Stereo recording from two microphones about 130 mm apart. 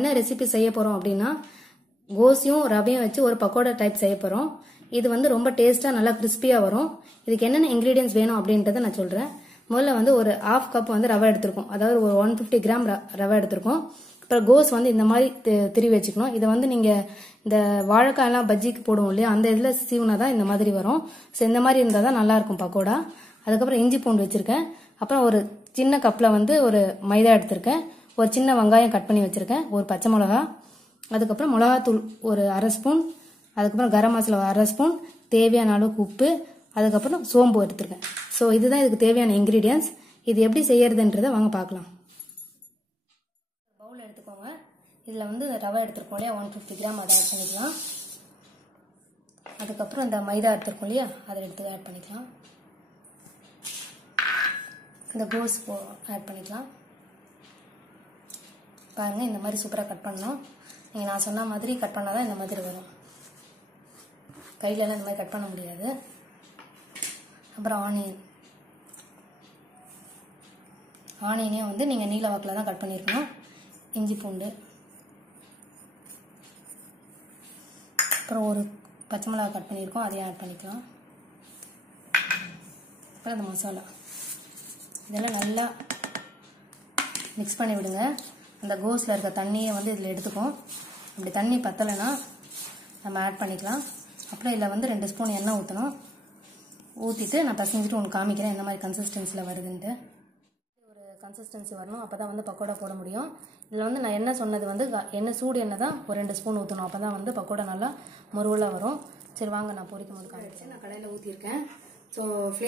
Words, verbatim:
என்ன ரெசிபி செய்ய போறோம் அப்படின்னா கோஸையும் ரவையும் வச்சு ஒரு பக்கோடா டைப் செய்ய போறோம். இது வந்து ரொம்ப டேஸ்டா நல்லா கிறிஸ்பியா வரும். இதுக்கு என்னென்ன இன்கிரீடியன்ஸ் வேணும் அப்படின்றத நான் சொல்றேன். முதல்ல வந்து ஒரு ஹாஃப் கப் வந்து ரவை எடுத்திருக்கோம், அதாவது ஒரு ஒன் பிப்டி கிராம் ரவை எடுத்திருக்கோம். அப்புறம் கோஸ் வந்து இந்த மாதிரி திருவி வச்சுக்கணும். இதை வந்து நீங்க இந்த வாழைக்காய் எல்லாம் பஜ்ஜிக்கு போடுவோம் இல்லையா, அந்த இதுல சீவுனாதான் இந்த மாதிரி வரும். ஸோ இந்த மாதிரி இருந்தா தான் நல்லா இருக்கும் பக்கோடா. அதுக்கப்புறம் இஞ்சி பூண்டு வச்சிருக்கேன். அப்புறம் ஒரு சின்ன கப்ல வந்து ஒரு மைதா எடுத்திருக்கேன். ஒரு சின்ன வெங்காயம் கட் பண்ணி வச்சிருக்கேன். ஒரு பச்சை மிளகா, அதுக்கப்புறம் மிளகாத்தூள் ஒரு அரை ஸ்பூன், அதுக்கப்புறம் கரம் மசாலா அரை ஸ்பூன், தேவையான அளவுக்கு உப்பு, அதுக்கப்புறம் சோம்பு எடுத்திருக்கேன். ஸோ இதுதான் இதுக்கு தேவையான இன்கிரீடியன்ஸ். இது எப்படி செய்யறதுன்றதை வாங்க பார்க்கலாம். பவுல் எடுத்துக்கோங்க. இதில் வந்து ரவை எடுத்துருக்கோம் இல்லையா, ஒன் ஃபிஃப்டி கிராம் அதை ஆட் பண்ணிக்கலாம். அதுக்கப்புறம் இந்த மைதா எடுத்துருக்கோம் இல்லையா, அதை எடுத்து ஆட் பண்ணிக்கலாம். இந்த கோஸ் ஆட் பண்ணிக்கலாம். பாருங்க, இந்த மாதிரி சூப்பராக கட் பண்ணணும். நீங்கள் நான் சொன்ன மாதிரி கட் பண்ணாதான் இந்த மாதிரி வரும். கையிலலாம் இந்த மாதிரி கட் பண்ண முடியாது. அப்புறம் ஆனியன் ஆனியனையும் வந்து நீங்கள் நீல வாக்கில் தான் கட் பண்ணியிருக்கணும். இஞ்சி பூண்டு, அப்புறம் ஒரு பச்சை மிளகா கட் பண்ணியிருக்கோம், அதையும் ஆட் பண்ணிக்கலாம். அப்புறம் அந்த மசாலா இதெல்லாம் நல்லா மிக்ஸ் பண்ணி விடுங்க. அந்த கோஸில் இருக்க தண்ணியை வந்து இதில் எடுத்துக்கும். அப்படி தண்ணி பத்தலைன்னா நம்ம ஆட் பண்ணிக்கலாம். அப்புறம் இதில் வந்து ரெண்டு ஸ்பூன் எண்ணெய் ஊற்றணும். ஊற்றிட்டு நான் பசங்கிட்டு ஒன்று காமிக்கிறேன் என்ன மாதிரி கன்சிஸ்டன்சியில் வருதுன்ட்டு. ஒரு கன்சிஸ்டன்சி வரணும், அப்போ தான் வந்து பக்கோடா போட முடியும். இதில் வந்து நான் என்ன சொன்னது வந்து எண்ணெய் சூடு எண்ணெய் தான் ஒரு ரெண்டு ஸ்பூன் ஊற்றணும், அப்போ தான் வந்து பக்கோடா நல்லா முருவலாக வரும். சரி வாங்க, நான் பொரிக்கும் போது காமிச்சேன். நான் கடையில் ஊற்றிருக்கேன். ஸோ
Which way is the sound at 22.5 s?
5° left (ahead or behind).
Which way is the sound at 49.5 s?
35° right (ahead or behind).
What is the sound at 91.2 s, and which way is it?
A woman's voice, 35° right (ahead or behind).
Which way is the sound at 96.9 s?
30° right (ahead or behind).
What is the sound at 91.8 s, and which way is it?
A woman's voice, 15° right (ahead or behind).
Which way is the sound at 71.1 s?
45° right (ahead or behind).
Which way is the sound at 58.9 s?
35° right (ahead or behind).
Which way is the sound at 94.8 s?
40° right (ahead or behind).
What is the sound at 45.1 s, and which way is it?
A woman's voice, 40° right (ahead or behind).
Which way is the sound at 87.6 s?
35° right (ahead or behind).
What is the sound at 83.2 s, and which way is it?
A woman's voice, 35° right (ahead or behind).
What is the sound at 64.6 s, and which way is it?
A woman's voice, 40° right (ahead or behind).